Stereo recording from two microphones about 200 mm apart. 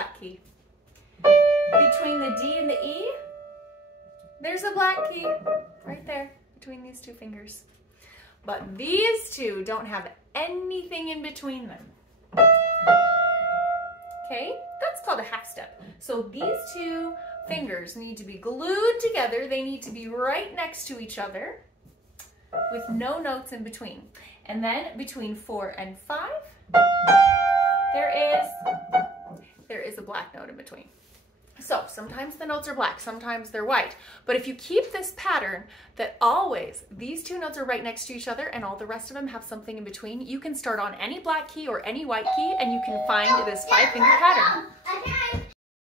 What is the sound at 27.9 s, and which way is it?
A woman's voice, 10° left (ahead or behind).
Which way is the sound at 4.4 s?
15° left (ahead or behind).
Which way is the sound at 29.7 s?
5° left (ahead or behind).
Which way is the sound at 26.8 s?
15° right (ahead or behind).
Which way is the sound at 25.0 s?
10° left (ahead or behind).